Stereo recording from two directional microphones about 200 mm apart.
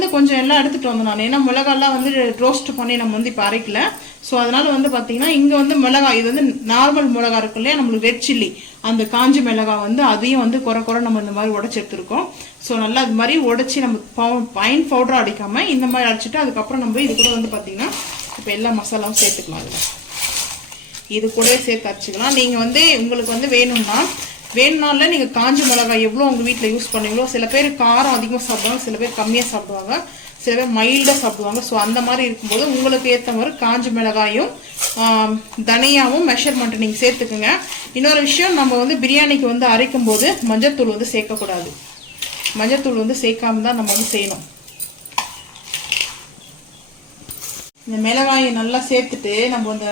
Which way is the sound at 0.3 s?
40° left (ahead or behind).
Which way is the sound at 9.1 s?
35° left (ahead or behind).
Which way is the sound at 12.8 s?
35° left (ahead or behind).